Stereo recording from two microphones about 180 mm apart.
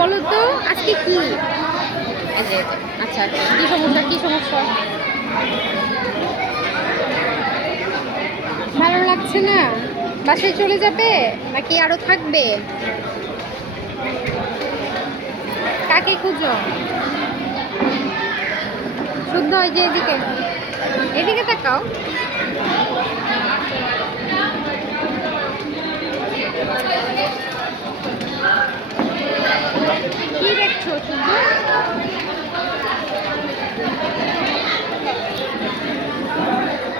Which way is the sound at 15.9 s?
10° left (ahead or behind).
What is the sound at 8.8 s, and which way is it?
Speech, 20° left (ahead or behind).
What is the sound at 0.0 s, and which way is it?
Hubbub, 15° left (ahead or behind).